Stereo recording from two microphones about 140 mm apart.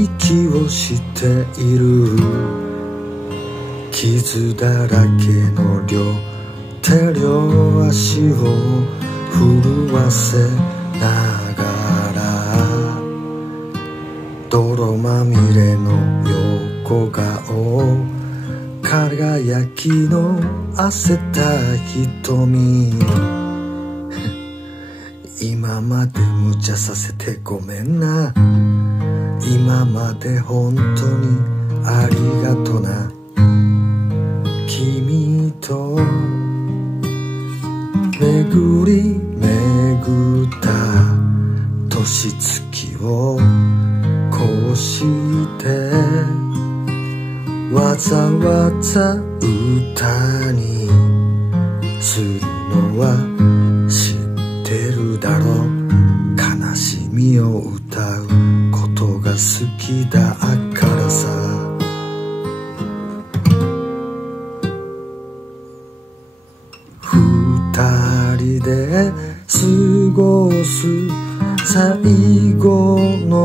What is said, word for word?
息をしている傷だらけの両手両足を震わせながら泥まみれの横顔輝きの汗た瞳今まで無茶させてごめんな今まで本当にありがとな君と巡り巡った年月をこうしてわざわざ歌にするのは知ってるだろう悲しみを歌うことが好きだからさ二人で過ごす最後の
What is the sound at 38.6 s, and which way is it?
Music, 45° left (ahead or behind).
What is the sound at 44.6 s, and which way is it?
Music, 45° left (ahead or behind).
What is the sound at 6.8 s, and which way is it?
Music, 45° left (ahead or behind).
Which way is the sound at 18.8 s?
40° left (ahead or behind).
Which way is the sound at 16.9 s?
45° left (ahead or behind).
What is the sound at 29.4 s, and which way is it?
Speech, 45° left (ahead or behind).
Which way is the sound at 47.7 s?
45° left (ahead or behind).